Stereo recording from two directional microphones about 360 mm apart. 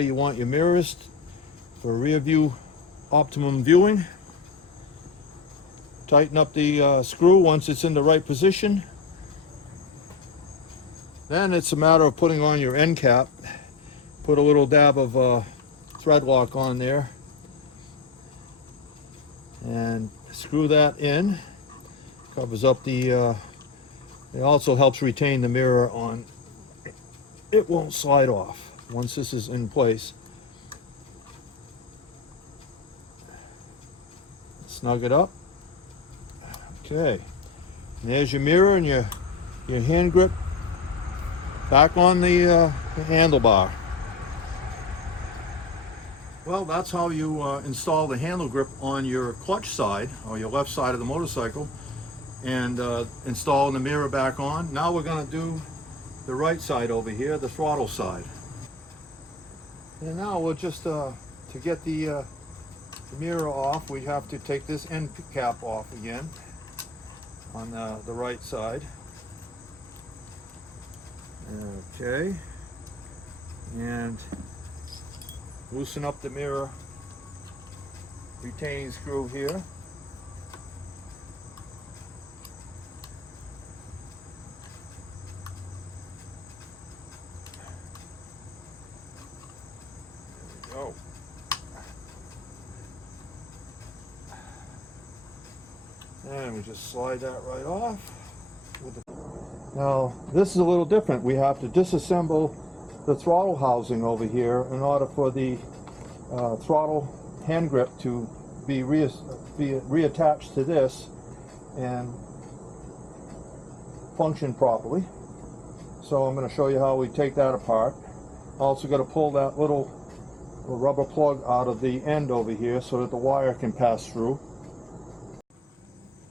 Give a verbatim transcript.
You want your mirrors for rear view optimum viewing. Tighten up the uh, screw once it's in the right position. Then it's a matter of putting on your end cap. Put a little dab of uh, thread lock on there and screw that in. Covers up the, uh, it also helps retain the mirror on, it won't slide off once this is in place. Snug it up. Okay, and there's your mirror and your, your hand grip back on the, uh, the handlebar. Well, that's how you uh, install the handle grip on your clutch side, or your left side of the motorcycle, and uh, installing the mirror back on. Now we're going to do the right side over here, the throttle side. And now we'll just, uh, to get the, uh, the mirror off, we have to take this end cap off again on uh, the right side. Okay, and loosen up the mirror retaining screw here. There we go. And we just slide that right off. With the now, this is a little different. We have to disassemble the throttle housing over here in order for the uh, throttle hand grip to be, re be reattached to this and function properly. So I'm going to show you how we take that apart. Also got to pull that little rubber plug out of the end over here so that the wire can pass through.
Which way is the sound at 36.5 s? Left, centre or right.
Centre.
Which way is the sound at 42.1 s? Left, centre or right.
Centre.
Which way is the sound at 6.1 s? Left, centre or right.
Centre.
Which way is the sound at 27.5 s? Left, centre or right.
Centre.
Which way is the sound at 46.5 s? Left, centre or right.
Centre.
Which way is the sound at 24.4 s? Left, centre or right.
Centre.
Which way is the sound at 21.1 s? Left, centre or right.
Centre.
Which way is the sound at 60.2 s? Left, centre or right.
Centre.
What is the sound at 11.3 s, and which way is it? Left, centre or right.
Speech, left.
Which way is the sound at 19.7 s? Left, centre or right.
Centre.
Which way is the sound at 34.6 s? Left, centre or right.
Centre.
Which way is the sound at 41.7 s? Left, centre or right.
Centre.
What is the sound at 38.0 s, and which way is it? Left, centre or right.
Speech, centre.